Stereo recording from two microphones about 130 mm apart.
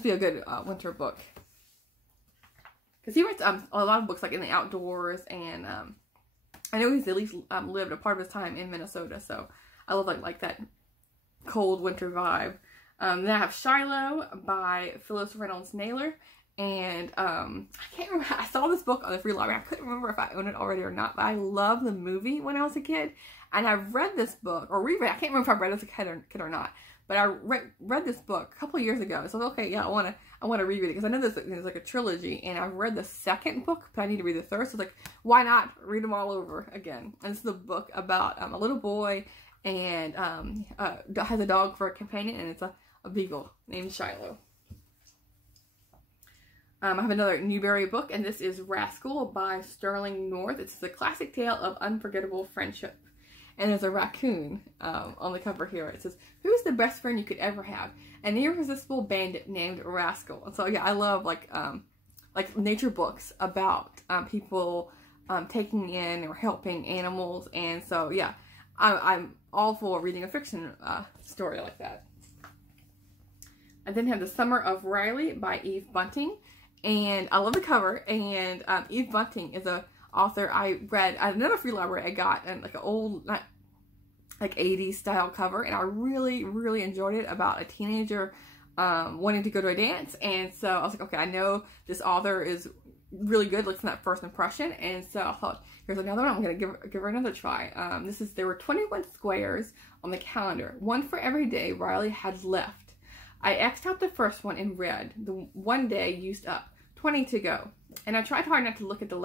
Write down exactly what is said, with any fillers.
Be a good uh, winter book. Because he writes um, a lot of books like in the outdoors, and um, I know he's at least um, lived a part of his time in Minnesota, so I love like, like that cold winter vibe. Um, then I have Shiloh by Phyllis Reynolds Naylor, and um, I can't remember, I saw this book on the free library. I couldn't remember if I owned it already or not, but I loved the movie when I was a kid, and I've read this book, or reread, I can't remember if I read it as a kid or, kid or not, but I re read this book a couple of years ago, so I was okay, yeah, I want to I want to reread it, because I know there's, there's like a trilogy, and I've read the second book, but I need to read the third, so it's like, why not read them all over again? And it's the book about um, a little boy, and um, uh, has a dog for a companion, and it's a, a beagle named Shiloh. Um, I have another Newbery book, and this is Rascal by Sterling North. It's the classic tale of unforgettable friendship. And there's a raccoon um, on the cover here. It says, "Who's the best friend you could ever have? An irresistible bandit named Rascal." And so yeah, I love like um, like nature books about um, people um, taking in or helping animals. And so yeah, I, I'm all for reading a fiction uh, story like that. I then have The Summer of Riley by Eve Bunting, and I love the cover. And um, Eve Bunting is a author I read at another free library I got, and like an old not, like eighties style cover, and I really really enjoyed it, about a teenager um, wanting to go to a dance. And so I was like, okay, I know this author is really good, looks from that first impression, and so I thought, here's another one, I'm gonna give, give her another try. Um, this is, there were twenty-one squares on the calendar, one for every day Riley had left. I X'd out the first one in red, the one day used up, twenty to go, and I tried hard not to look at the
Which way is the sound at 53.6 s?
25° left (ahead or behind).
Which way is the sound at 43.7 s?
10° left (ahead or behind).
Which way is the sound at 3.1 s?
20° left (ahead or behind).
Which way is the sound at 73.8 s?
15° left (ahead or behind).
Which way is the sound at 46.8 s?
20° left (ahead or behind).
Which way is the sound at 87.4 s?
20° left (ahead or behind).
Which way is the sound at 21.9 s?
20° left (ahead or behind).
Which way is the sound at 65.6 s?
20° left (ahead or behind).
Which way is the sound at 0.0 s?
25° left (ahead or behind).